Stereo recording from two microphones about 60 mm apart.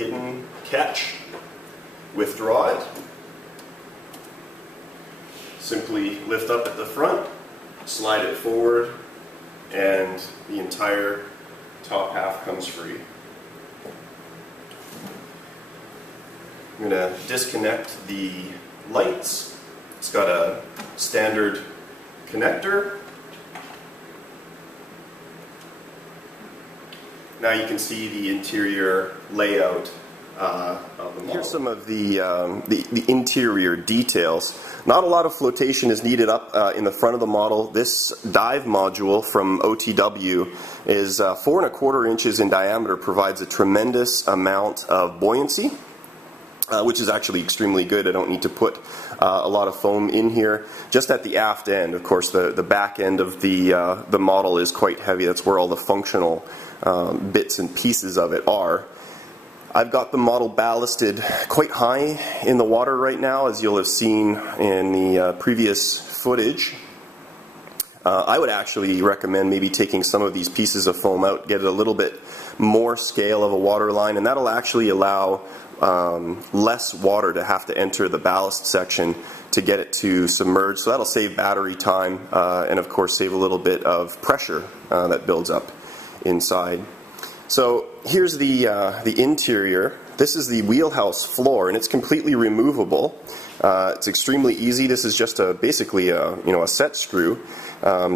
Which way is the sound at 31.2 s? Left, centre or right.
Right.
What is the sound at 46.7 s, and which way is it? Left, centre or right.
A man's voice, right.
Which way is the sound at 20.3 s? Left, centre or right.
Centre.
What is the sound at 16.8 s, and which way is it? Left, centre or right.
Speech, centre.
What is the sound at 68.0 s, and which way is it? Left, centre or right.
Speech, right.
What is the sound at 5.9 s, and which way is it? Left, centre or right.
Speech, centre.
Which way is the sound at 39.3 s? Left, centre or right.
Right.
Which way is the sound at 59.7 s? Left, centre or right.
Right.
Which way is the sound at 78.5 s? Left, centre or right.
Right.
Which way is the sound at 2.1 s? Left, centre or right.
Centre.